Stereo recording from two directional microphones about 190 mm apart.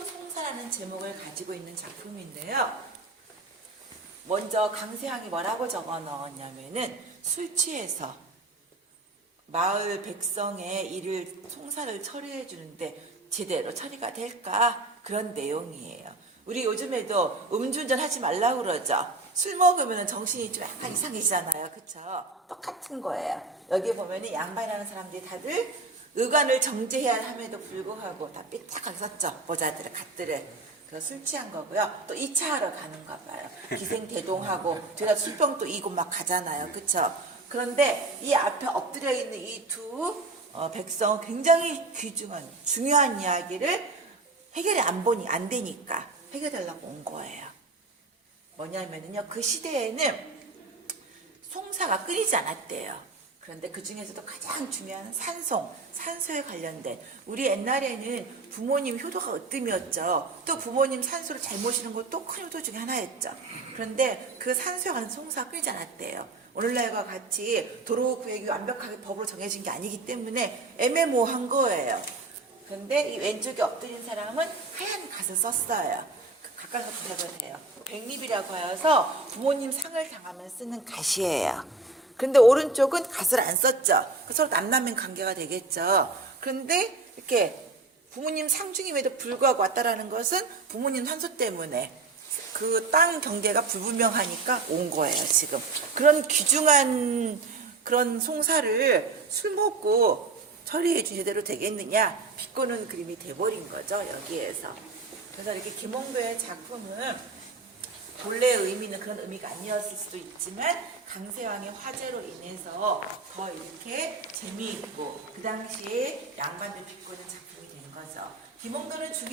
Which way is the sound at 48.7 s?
35° right (ahead or behind).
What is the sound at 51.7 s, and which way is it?
A woman's voice, 40° right (ahead or behind).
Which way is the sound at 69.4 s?
45° right (ahead or behind).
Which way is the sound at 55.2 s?
40° right (ahead or behind).